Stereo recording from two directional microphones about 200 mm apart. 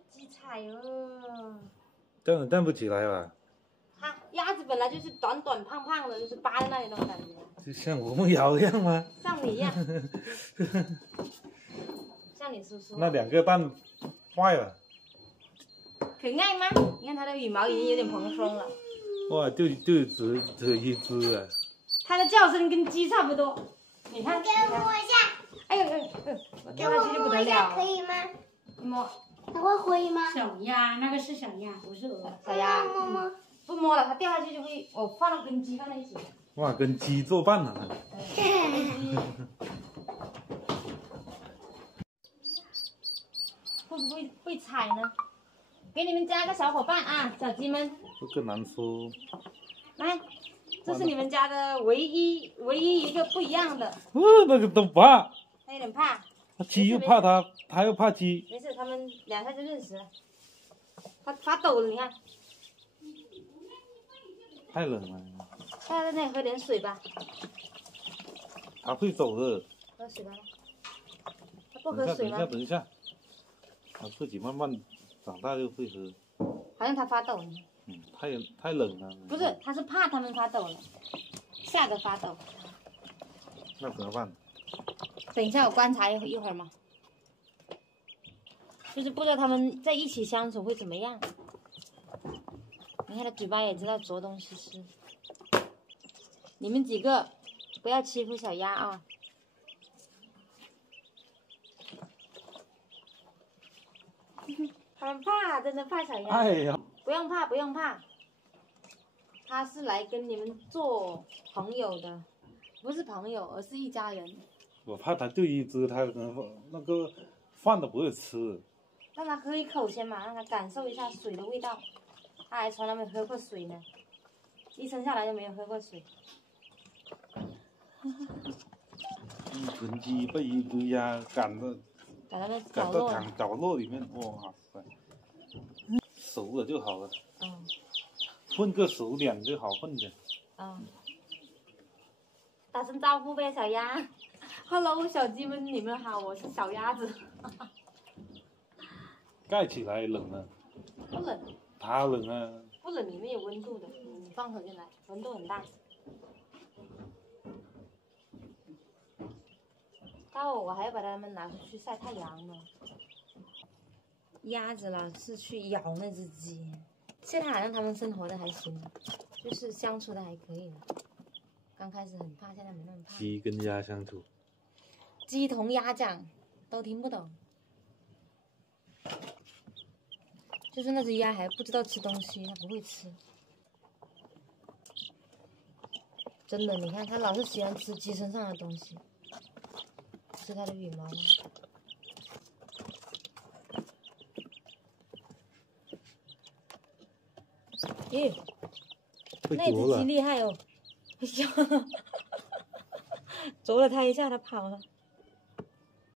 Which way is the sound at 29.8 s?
Centre (ahead or behind).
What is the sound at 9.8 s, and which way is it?
Speech, 10° right (ahead or behind).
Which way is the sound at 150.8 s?
5° right (ahead or behind).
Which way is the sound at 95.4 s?
15° left (ahead or behind).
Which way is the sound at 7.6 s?
10° right (ahead or behind).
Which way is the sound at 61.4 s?
10° right (ahead or behind).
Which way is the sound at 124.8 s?
10° right (ahead or behind).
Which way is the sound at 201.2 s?
35° right (ahead or behind).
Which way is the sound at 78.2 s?
5° right (ahead or behind).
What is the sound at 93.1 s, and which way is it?
Speech, 25° right (ahead or behind).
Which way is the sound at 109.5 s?
10° right (ahead or behind).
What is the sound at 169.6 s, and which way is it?
A woman's voice, 45° right (ahead or behind).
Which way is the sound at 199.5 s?
35° right (ahead or behind).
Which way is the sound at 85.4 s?
40° right (ahead or behind).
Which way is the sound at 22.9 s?
5° left (ahead or behind).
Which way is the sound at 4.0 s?
5° left (ahead or behind).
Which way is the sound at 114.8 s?
10° right (ahead or behind).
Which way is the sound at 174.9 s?
45° right (ahead or behind).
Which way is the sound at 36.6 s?
10° right (ahead or behind).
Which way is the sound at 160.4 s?
10° right (ahead or behind).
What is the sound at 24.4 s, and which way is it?
A child's voice, 55° right (ahead or behind).